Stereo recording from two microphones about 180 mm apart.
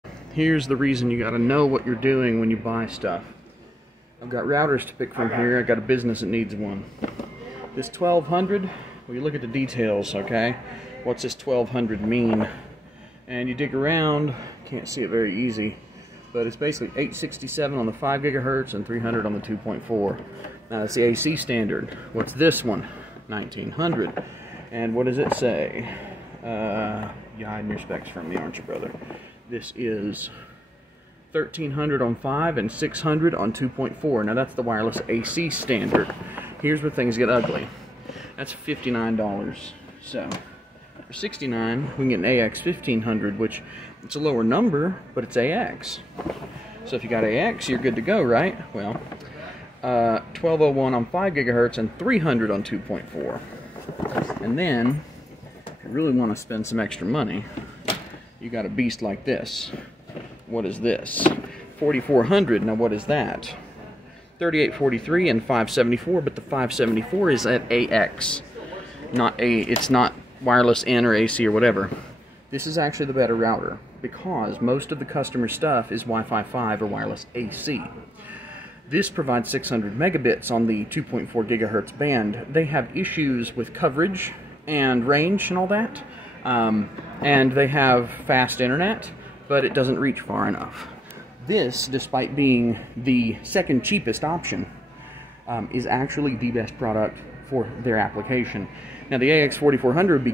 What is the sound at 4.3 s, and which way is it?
Speech, 20° right (ahead or behind).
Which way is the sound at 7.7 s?
15° right (ahead or behind).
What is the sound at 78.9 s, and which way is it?
Speech, 10° right (ahead or behind).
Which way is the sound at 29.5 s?
10° right (ahead or behind).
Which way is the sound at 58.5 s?
Centre (ahead or behind).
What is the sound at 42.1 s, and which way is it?
Speech, 10° right (ahead or behind).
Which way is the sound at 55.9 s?
15° left (ahead or behind).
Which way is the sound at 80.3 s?
15° right (ahead or behind).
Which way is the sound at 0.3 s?
Centre (ahead or behind).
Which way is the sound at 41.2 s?
5° left (ahead or behind).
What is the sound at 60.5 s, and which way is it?
Speech, 5° left (ahead or behind).